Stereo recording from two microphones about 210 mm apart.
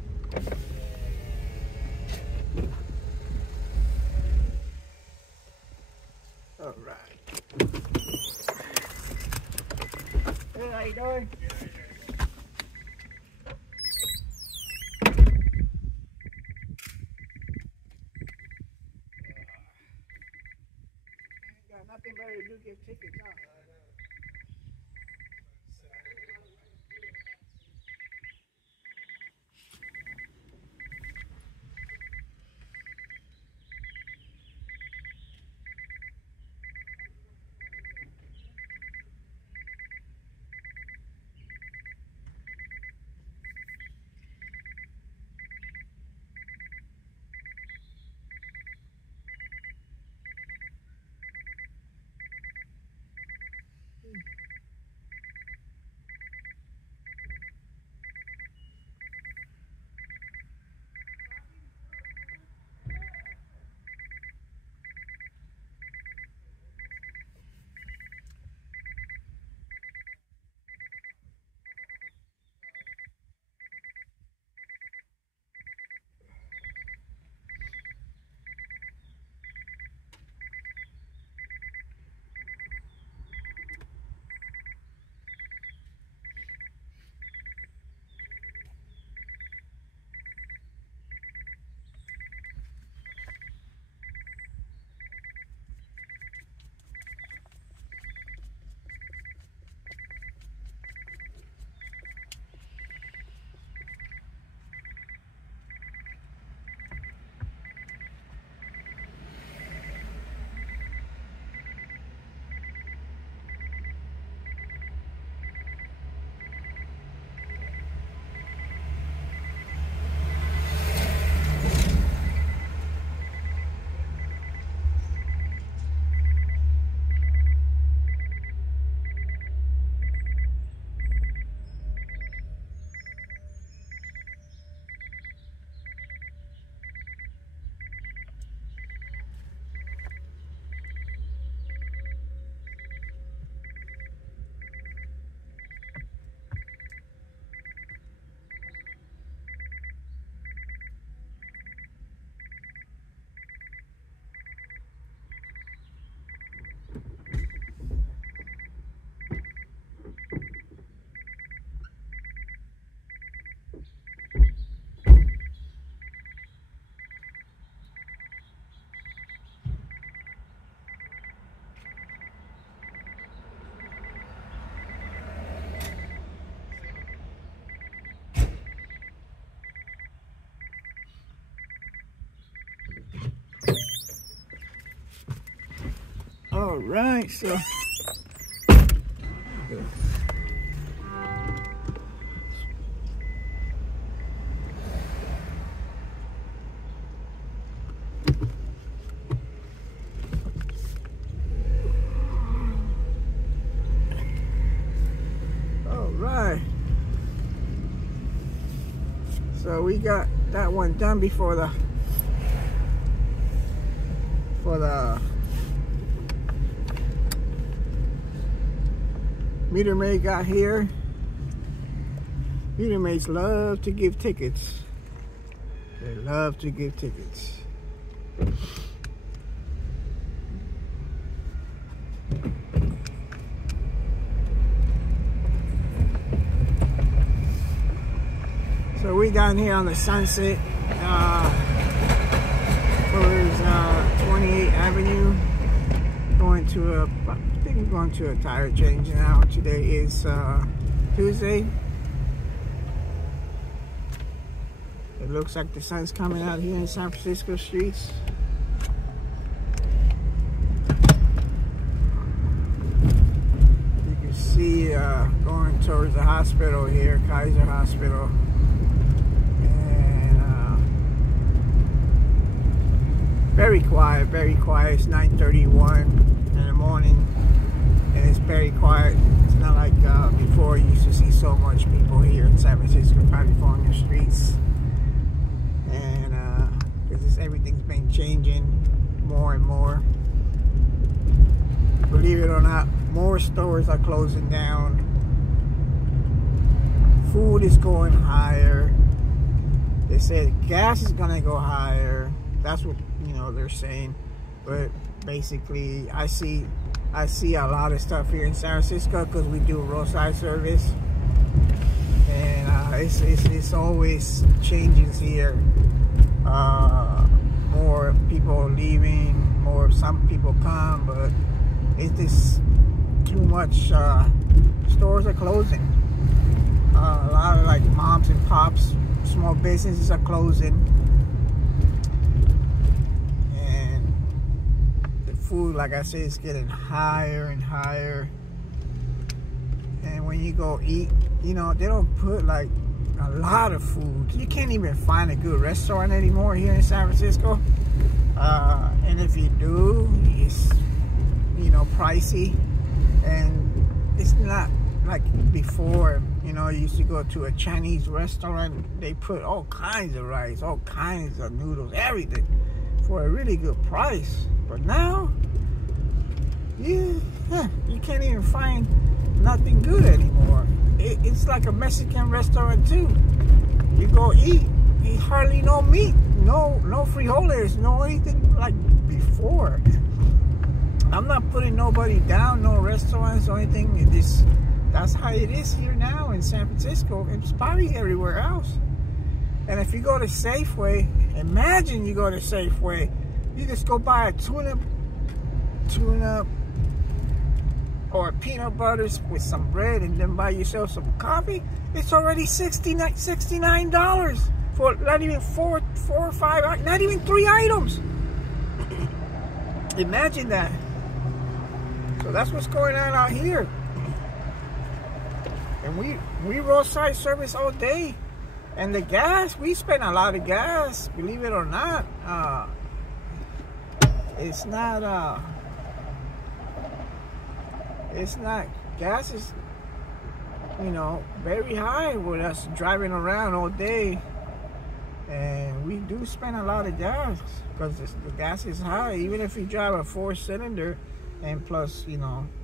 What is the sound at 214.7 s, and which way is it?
Speech, 15° right (ahead or behind).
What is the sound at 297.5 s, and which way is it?
Speech, 15° right (ahead or behind).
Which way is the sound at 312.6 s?
15° right (ahead or behind).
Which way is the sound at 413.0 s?
15° right (ahead or behind).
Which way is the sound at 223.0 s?
10° right (ahead or behind).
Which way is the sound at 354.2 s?
15° right (ahead or behind).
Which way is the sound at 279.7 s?
15° right (ahead or behind).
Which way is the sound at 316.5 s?
15° right (ahead or behind).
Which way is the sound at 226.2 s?
5° right (ahead or behind).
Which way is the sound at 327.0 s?
15° right (ahead or behind).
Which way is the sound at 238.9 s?
15° right (ahead or behind).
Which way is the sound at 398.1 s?
15° right (ahead or behind).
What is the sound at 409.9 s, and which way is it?
Speech, 10° right (ahead or behind).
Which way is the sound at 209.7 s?
15° right (ahead or behind).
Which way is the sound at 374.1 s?
10° right (ahead or behind).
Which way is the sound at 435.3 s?
10° right (ahead or behind).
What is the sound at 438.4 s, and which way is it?
Speech, 10° right (ahead or behind).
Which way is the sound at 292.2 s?
10° right (ahead or behind).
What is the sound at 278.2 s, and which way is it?
Speech, 10° right (ahead or behind).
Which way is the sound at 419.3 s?
10° right (ahead or behind).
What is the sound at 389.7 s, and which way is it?
Speech, 10° right (ahead or behind).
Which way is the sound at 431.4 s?
10° right (ahead or behind).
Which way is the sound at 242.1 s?
55° right (ahead or behind).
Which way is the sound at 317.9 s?
15° right (ahead or behind).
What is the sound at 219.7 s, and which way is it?
Speech, 10° right (ahead or behind).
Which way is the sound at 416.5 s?
10° right (ahead or behind).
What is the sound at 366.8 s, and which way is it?
Speech, 15° right (ahead or behind).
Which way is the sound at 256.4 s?
15° right (ahead or behind).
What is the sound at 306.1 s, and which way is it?
Speech, 15° right (ahead or behind).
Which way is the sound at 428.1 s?
10° right (ahead or behind).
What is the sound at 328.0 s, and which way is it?
Speech, 15° right (ahead or behind).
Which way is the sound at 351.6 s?
15° right (ahead or behind).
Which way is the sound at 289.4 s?
10° right (ahead or behind).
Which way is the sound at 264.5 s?
10° right (ahead or behind).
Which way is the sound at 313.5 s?
15° right (ahead or behind).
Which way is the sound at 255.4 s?
10° right (ahead or behind).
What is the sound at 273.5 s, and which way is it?
Speech, 10° right (ahead or behind).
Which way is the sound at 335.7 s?
10° right (ahead or behind).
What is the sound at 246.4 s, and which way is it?
Speech, 10° right (ahead or behind).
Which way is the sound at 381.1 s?
15° right (ahead or behind).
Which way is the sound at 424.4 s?
15° right (ahead or behind).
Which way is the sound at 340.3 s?
15° right (ahead or behind).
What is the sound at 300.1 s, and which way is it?
Speech, 15° right (ahead or behind).